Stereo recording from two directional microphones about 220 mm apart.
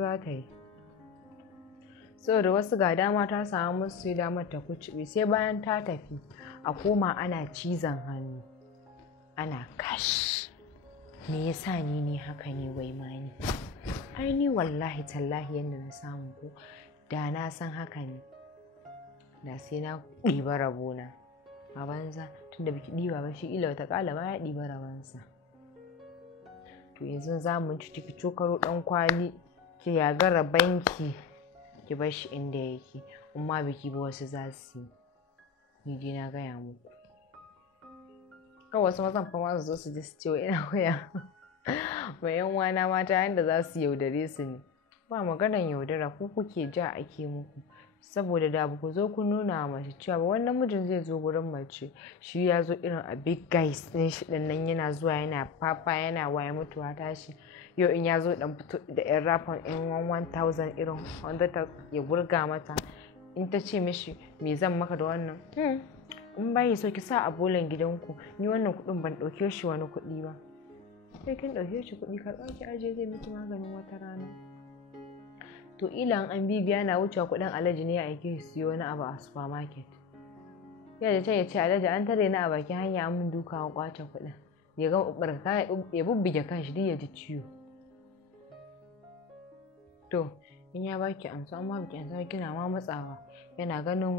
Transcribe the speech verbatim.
za ta yi, saboda wasu ga dama ta samu musu sai damar ta kucube, sai bayan ta tafi a koma ana cizon hannu ana kash me yasa ni ne haka ne wai ma ni ai ni wallahi tallahi yanda na samu ko da na san haka ne da sai na ɗiba rabona a banza tunda biki ɗiba ba shi ila wata ƙala ma ya ɗiba rabansa. To yanzu za mu ci ki cokaro ɗan kwali ki yagara banki ki bar shi inda yake, in ma biki ba wasu za su yi, ni dai na gaya muku. Kawai wasu mazan fa ma su zo su ji su ce ina koya ma yan uwana mata yanda za su yaudare su ne. Ba maganar yaudara, ku kuke ja ake muku, saboda da ba ku zo ku nuna wa mace cewa ba wannan mijin zai zo gurin mace shi ya zo irin a big guys ɗin shi ɗin nan yana zuwa yana fafa yana waye mutuwa tashi, yau in ya zo ɗan fito da yan rafan in one thousand irin wanda ta ya burga mata, in ta ce mishi me zan maka da wannan in bai so ki sa a bolan gidanku, ni wannan kuɗin ban ɗauke shi wani kuɗi ba, sai kin ɗauke shi kuɗi karɓa ki aje zai miki maganin wata rana. To ila an bibiya na wucewa kuɗin Alhaji ne ya aike shi siyo wani abu a supermarket, ya ce ya ce Alhaji an tare ni a bakin hanya an min duka an kwace kuɗin, ya ga barka ya bubbuge kanshi duk ya ji ciwo. To in ya baki amsa amma baki amsa kina ma matsawa yana ganin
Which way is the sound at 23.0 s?
15° left (ahead or behind).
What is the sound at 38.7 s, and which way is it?
Speech, 20° left (ahead or behind).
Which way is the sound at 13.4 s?
15° left (ahead or behind).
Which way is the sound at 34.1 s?
20° left (ahead or behind).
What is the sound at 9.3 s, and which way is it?
A woman's voice, 15° left (ahead or behind).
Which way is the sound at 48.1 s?
15° left (ahead or behind).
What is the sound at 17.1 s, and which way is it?
A woman's voice, 15° left (ahead or behind).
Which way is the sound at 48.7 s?
25° left (ahead or behind).